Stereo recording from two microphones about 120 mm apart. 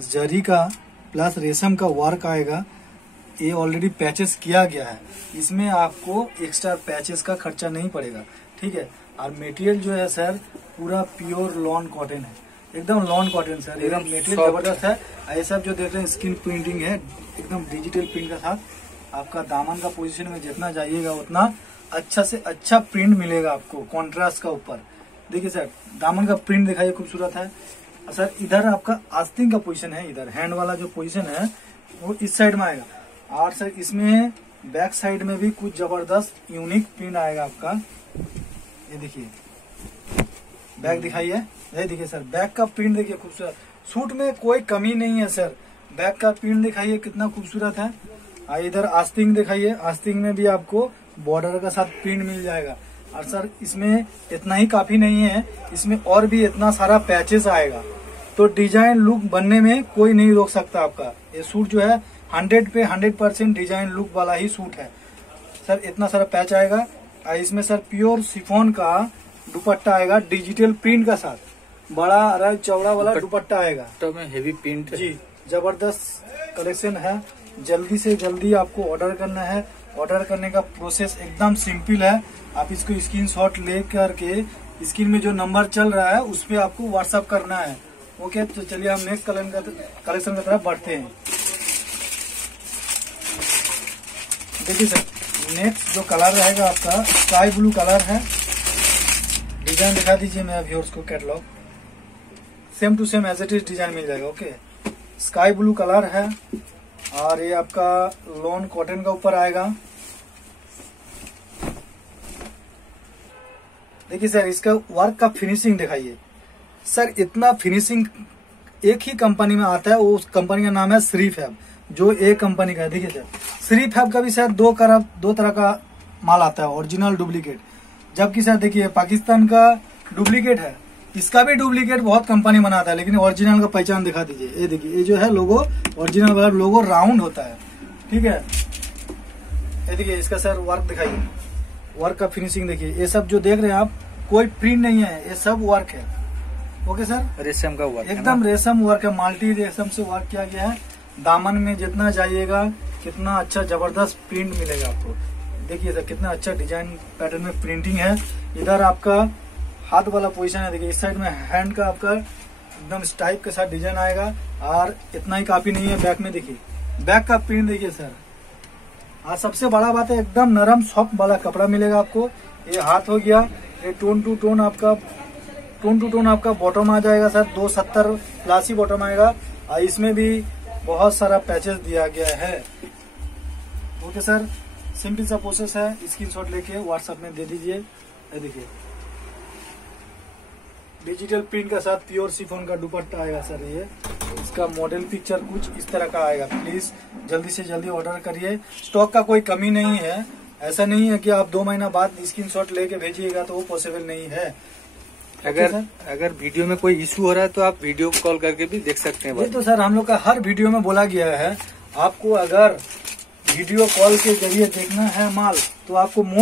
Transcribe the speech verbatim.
जरी का प्लस रेशम का वर्क आएगा। ये ऑलरेडी पैचेस किया गया है, इसमें आपको एक्स्ट्रा पैचेस का खर्चा नहीं पड़ेगा, ठीक है। और मटेरियल जो है सर पूरा प्योर लॉन कॉटन है, एकदम लॉन कॉटन सर, एकदम मटेरियल जबरदस्त है। ये सब जो देख रहे हैं स्किन प्रिंटिंग है, एकदम डिजिटल प्रिंट का साथ। आपका दामन का पोजीशन में जितना जाइएगा उतना अच्छा से अच्छा प्रिंट मिलेगा आपको कॉन्ट्रास्ट का ऊपर। देखिए सर दामन का प्रिंट दिखाइए, खूबसूरत है सर। इधर आपका आस्तीन का पोजीशन है, इधर हैंड वाला जो पोजीशन है वो इस साइड में आएगा। और सर इसमें बैक साइड में भी कुछ जबरदस्त यूनिक प्रिंट आएगा आपका। ये देखिए बैक दिखाइए, ये देखिए सर बैक का प्रिंट देखिए खूबसूरत, सूट में कोई कमी नहीं है सर। बैक का प्रिंट दिखाइए कितना खूबसूरत है। और इधर आस्तीन दिखाइए, आस्तीन में भी आपको बॉर्डर का साथ प्रिंट मिल जाएगा। और सर इसमें इतना ही काफी नहीं है, इसमें और भी इतना सारा पैचेस आएगा, तो डिजाइन लुक बनने में कोई नहीं रोक सकता आपका। ये सूट जो है हंड्रेड पे हंड्रेड परसेंट डिजाइन लुक वाला ही सूट है सर। इतना सारा पैच आएगा। इसमें सर प्योर शिफॉन का दुपट्टा आएगा डिजिटल प्रिंट का साथ, बड़ा अरल चौड़ा वाला दुपट्टा आएगा। तो में हेवी प्रिंट जी, जबरदस्त कलेक्शन है। जल्दी से जल्दी आपको ऑर्डर करना है। ऑर्डर करने का प्रोसेस एकदम सिंपल है। आप इसको स्क्रीनशॉट ले करके स्क्रीन में जो नंबर चल रहा है उस पर आपको व्हाट्सअप करना है। ओके, तो चलिए हम नेक्स्ट कलेक्शन की तरफ बढ़ते हैं। देखिए सर नेक्स्ट जो कलर रहेगा आपका स्काई ब्लू कलर है। डिजाइन दिखा दीजिए मेरे व्यूअर्स को, catalogue same to same as it is design मिल जाएगा। ओके, स्काई ब्लू कलर है और ये आपका लॉन कॉटन का ऊपर आएगा। देखिए सर इसका वर्क का फिनिशिंग दिखाइए सर, इतना फिनिशिंग एक ही कंपनी में आता है, वो उस कंपनी का नाम है श्री फैब, जो एक कंपनी का है। देखिए सर श्री फैब का भी शायद दो तरह दो तरह का माल आता है, ओरिजिनल डुप्लीकेट, जबकि सर देखिए पाकिस्तान का डुप्लीकेट है, इसका भी डुप्लीकेट बहुत कंपनी बनाता है, लेकिन ओरिजिनल का पहचान दिखा दीजिए। ये देखिए ये जो है लोगो, ओरिजिनल वाला लोगो राउंड होता है, ठीक है। ये देखिए इसका सर वर्क दिखाइए, वर्क का फिनिशिंग देखिए। ये सब जो देख रहे हैं आप कोई प्रिंट नहीं है, ये सब वर्क है। ओके सर, रेशम का वर्क, एकदम रेशम वर्क है, मल्टी रेशम से वर्क किया गया है। दामन में जितना जाइएगा कितना अच्छा जबरदस्त प्रिंट मिलेगा आपको। देखिए सर कितना अच्छा डिजाइन पैटर्न में प्रिंटिंग है। इधर आपका हाथ वाला पोजीशन है, देखिए इस साइड में हैंड का आपका एकदम स्टाइप के साथ डिजाइन आएगा। और इतना ही काफी नहीं है, बैक में देखिए बैक का प्रिंट देखिए सर। और सबसे बड़ा बात है एकदम नरम सॉफ्ट वाला कपड़ा मिलेगा आपको। ये हाथ हो गया, ये टोन टू टोन आपका टोन टू टोन आपका बॉटम आ जाएगा सर, दो सत्तर प्लस ही बॉटम आएगा। और इसमें भी बहुत सारा पैचेस दिया गया है। ओके सर, सिंपल सा प्रोसेस है, स्क्रीनशॉट लेके व्हाट्सएप में दे दीजिए। देखिए डिजिटल प्रिंट का साथ प्योर शिफॉन का दुपट्टा आएगा सर। ये इसका मॉडल पिक्चर कुछ इस तरह का आएगा। प्लीज जल्दी से जल्दी ऑर्डर करिए, स्टॉक का कोई कमी नहीं है। ऐसा नहीं है कि आप दो महीना बाद स्क्रीनशॉट लेके भेजिएगा, तो वो पॉसिबल नहीं है। अगर अगर वीडियो में कोई इशू हो रहा है तो आप वीडियो कॉल करके भी देख सकते हैं। ये तो सर हम लोग का हर वीडियो में बोला गया है, आपको अगर वीडियो कॉल के जरिए देखना है माल तो आपको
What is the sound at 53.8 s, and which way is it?
Speech, centre (ahead or behind).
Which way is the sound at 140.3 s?
5° right (ahead or behind).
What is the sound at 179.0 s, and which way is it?
Speech, 15° right (ahead or behind).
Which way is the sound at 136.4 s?
10° left (ahead or behind).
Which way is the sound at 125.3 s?
15° left (ahead or behind).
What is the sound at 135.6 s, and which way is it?
Speech, 25° right (ahead or behind).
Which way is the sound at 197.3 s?
Centre (ahead or behind).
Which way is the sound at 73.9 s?
40° right (ahead or behind).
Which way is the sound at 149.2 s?
Centre (ahead or behind).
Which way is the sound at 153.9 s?
15° right (ahead or behind).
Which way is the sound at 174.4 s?
Centre (ahead or behind).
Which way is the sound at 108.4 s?
15° right (ahead or behind).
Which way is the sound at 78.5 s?
10° right (ahead or behind).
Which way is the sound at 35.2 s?
15° right (ahead or behind).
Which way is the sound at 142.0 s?
5° right (ahead or behind).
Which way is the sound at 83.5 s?
20° right (ahead or behind).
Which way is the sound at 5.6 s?
Centre (ahead or behind).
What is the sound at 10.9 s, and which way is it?
Speech, 15° left (ahead or behind).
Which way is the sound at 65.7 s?
Centre (ahead or behind).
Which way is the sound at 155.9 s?
5° right (ahead or behind).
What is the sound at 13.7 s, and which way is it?
Speech, 15° right (ahead or behind).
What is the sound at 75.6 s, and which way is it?
Speech, 30° left (ahead or behind).